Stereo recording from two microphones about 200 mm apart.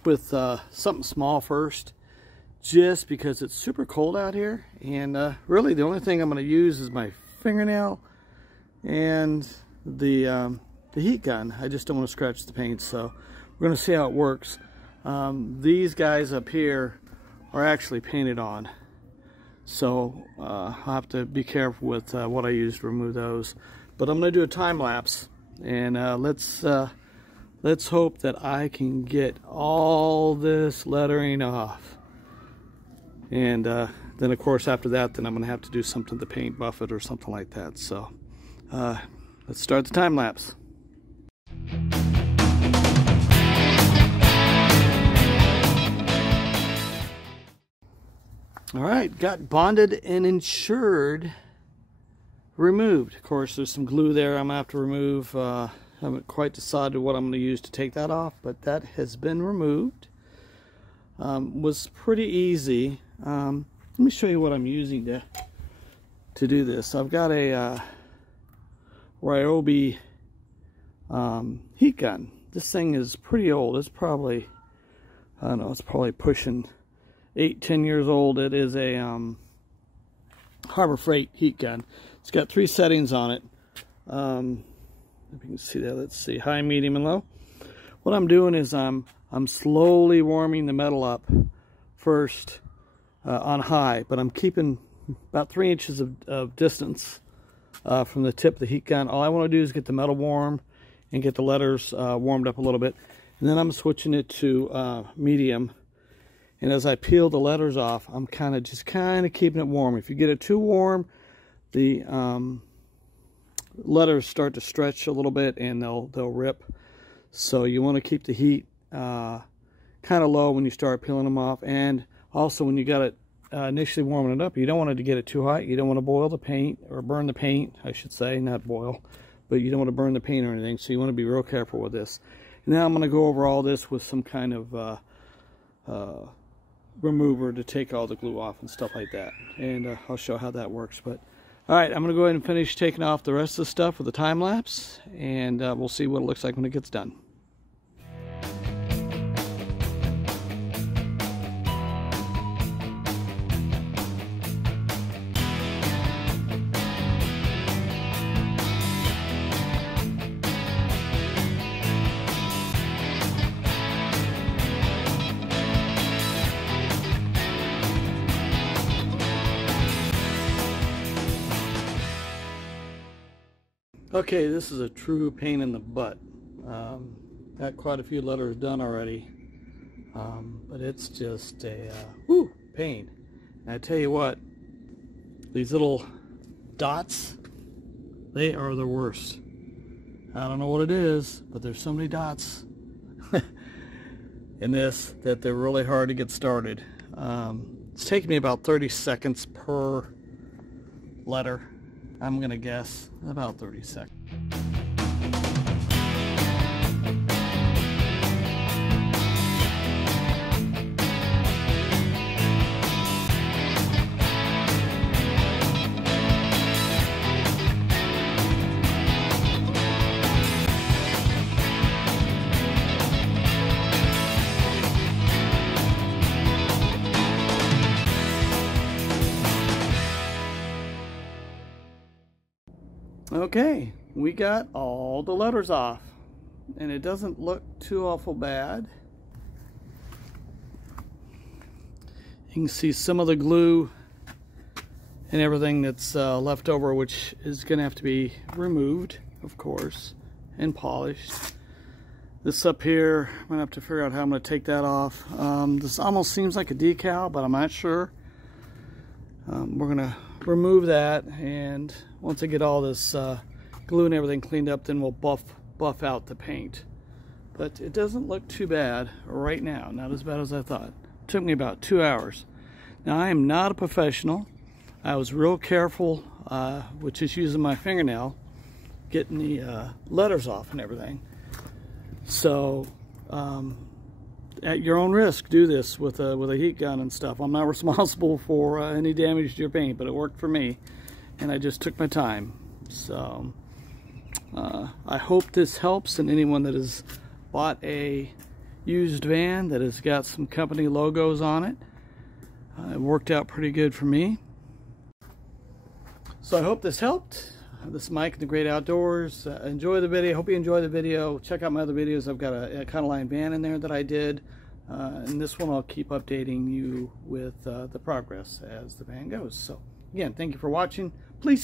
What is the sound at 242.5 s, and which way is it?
Speech, centre (ahead or behind).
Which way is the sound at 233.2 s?
15° left (ahead or behind).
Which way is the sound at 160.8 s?
Centre (ahead or behind).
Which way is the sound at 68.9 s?
5° left (ahead or behind).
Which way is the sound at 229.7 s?
Centre (ahead or behind).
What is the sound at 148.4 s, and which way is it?
Music, centre (ahead or behind).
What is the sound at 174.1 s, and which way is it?
A man's voice, 5° left (ahead or behind).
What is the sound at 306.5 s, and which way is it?
Speech, 5° left (ahead or behind).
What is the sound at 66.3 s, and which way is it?
Speech, 10° left (ahead or behind).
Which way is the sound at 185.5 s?
5° left (ahead or behind).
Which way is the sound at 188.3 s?
5° right (ahead or behind).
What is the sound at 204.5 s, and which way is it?
Music, centre (ahead or behind).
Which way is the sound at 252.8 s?
10° right (ahead or behind).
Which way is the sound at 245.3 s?
Centre (ahead or behind).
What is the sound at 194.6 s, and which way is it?
A man's voice, 10° right (ahead or behind).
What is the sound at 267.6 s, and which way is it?
Speech, centre (ahead or behind).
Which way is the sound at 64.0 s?
25° left (ahead or behind).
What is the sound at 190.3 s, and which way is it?
A man's voice, 10° right (ahead or behind).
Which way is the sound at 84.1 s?
10° left (ahead or behind).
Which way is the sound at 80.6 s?
25° left (ahead or behind).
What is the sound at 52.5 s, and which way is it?
Speech, 5° right (ahead or behind).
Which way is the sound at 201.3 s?
Centre (ahead or behind).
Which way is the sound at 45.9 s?
Centre (ahead or behind).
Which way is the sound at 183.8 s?
10° left (ahead or behind).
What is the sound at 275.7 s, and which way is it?
Speech, centre (ahead or behind).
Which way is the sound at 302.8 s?
Centre (ahead or behind).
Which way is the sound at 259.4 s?
5° left (ahead or behind).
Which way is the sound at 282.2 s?
10° right (ahead or behind).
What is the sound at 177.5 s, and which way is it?
A man's voice, 25° left (ahead or behind).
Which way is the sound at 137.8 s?
5° left (ahead or behind).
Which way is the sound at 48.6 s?
5° right (ahead or behind).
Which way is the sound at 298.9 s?
5° left (ahead or behind).